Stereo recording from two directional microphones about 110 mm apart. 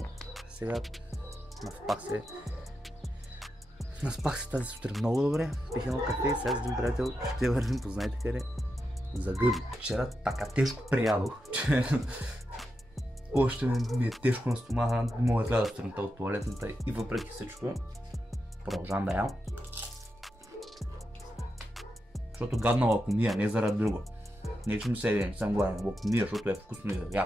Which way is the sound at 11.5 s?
15° right (ahead or behind).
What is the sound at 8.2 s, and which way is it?
Speech, 20° right (ahead or behind).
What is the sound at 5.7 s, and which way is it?
Speech, 30° right (ahead or behind).